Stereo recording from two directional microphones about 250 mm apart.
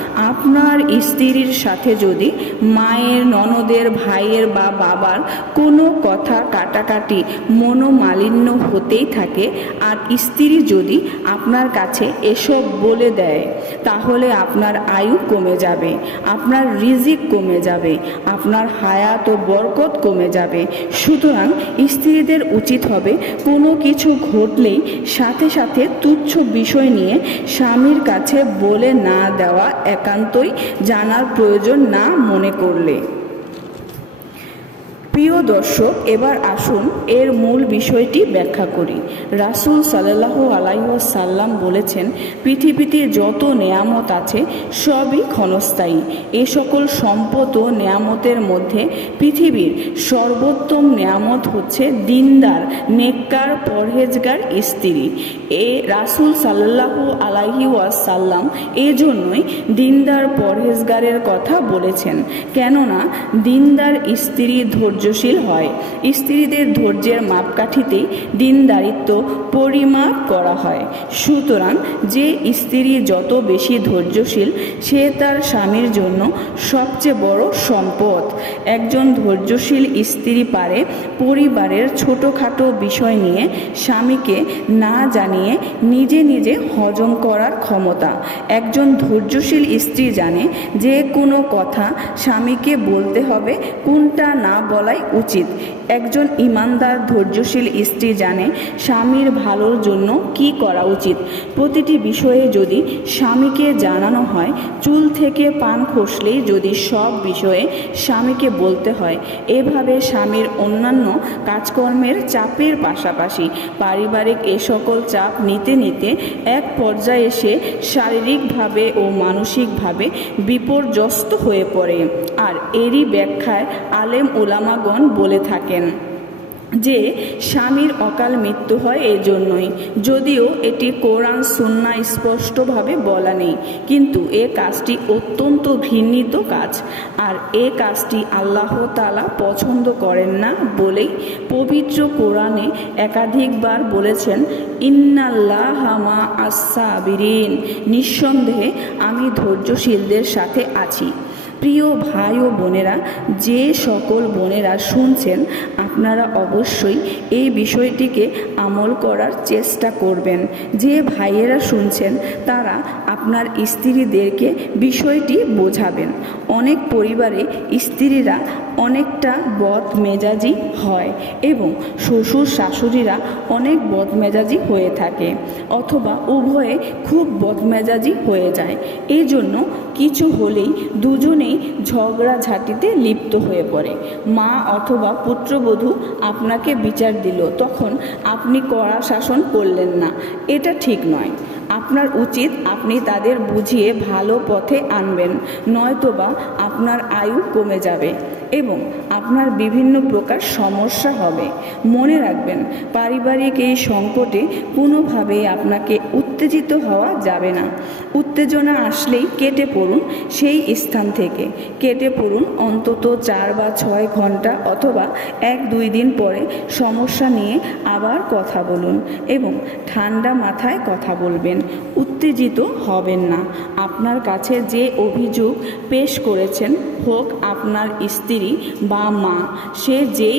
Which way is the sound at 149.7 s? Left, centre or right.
Right.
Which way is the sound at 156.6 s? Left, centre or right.
Right.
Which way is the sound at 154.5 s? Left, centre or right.
Right.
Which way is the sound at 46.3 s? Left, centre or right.
Right.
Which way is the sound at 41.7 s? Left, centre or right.
Right.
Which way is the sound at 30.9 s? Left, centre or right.
Right.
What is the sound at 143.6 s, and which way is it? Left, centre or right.
Music, right.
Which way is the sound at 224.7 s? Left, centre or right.
Right.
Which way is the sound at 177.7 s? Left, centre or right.
Right.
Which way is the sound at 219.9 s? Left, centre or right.
Right.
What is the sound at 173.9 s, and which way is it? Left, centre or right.
Speech, right.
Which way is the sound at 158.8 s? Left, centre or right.
Right.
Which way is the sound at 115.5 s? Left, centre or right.
Right.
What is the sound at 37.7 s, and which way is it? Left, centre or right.
A woman's voice, right.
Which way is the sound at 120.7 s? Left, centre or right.
Right.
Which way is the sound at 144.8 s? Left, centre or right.
Right.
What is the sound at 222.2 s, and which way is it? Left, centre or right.
A woman's voice, right.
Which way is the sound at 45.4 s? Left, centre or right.
Right.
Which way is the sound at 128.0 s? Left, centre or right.
Right.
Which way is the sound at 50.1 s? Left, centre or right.
Right.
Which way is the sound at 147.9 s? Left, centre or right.
Right.